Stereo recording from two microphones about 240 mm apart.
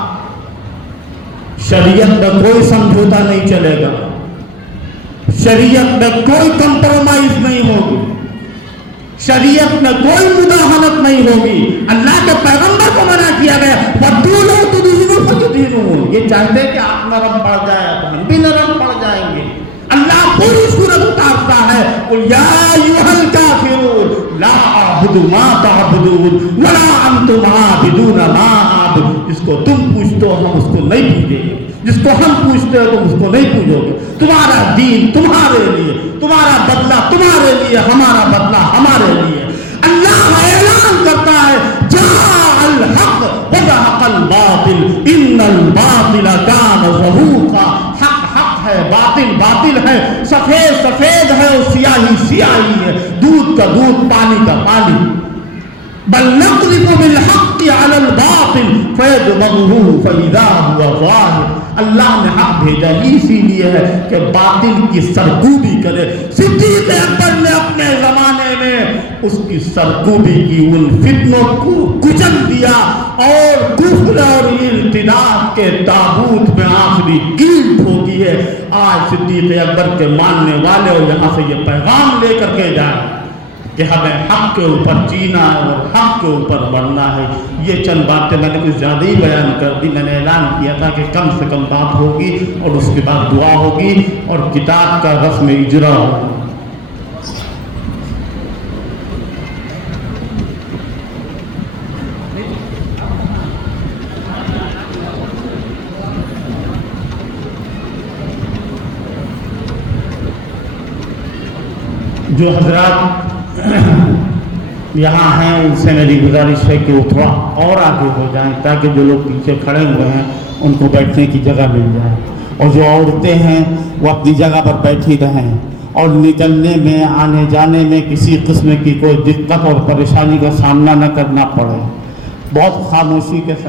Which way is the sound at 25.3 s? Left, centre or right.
Right.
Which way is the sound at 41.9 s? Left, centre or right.
Right.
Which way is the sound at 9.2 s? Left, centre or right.
Right.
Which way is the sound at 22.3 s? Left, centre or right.
Right.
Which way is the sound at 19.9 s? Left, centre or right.
Right.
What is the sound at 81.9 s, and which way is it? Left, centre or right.
Speech, right.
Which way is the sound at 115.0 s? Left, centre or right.
Right.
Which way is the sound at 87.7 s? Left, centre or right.
Right.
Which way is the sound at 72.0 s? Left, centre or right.
Right.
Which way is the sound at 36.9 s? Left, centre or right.
Right.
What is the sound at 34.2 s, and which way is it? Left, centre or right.
Speech, right.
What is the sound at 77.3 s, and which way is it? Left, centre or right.
Speech, right.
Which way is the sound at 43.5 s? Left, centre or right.
Right.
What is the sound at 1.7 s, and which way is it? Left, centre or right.
Speech, right.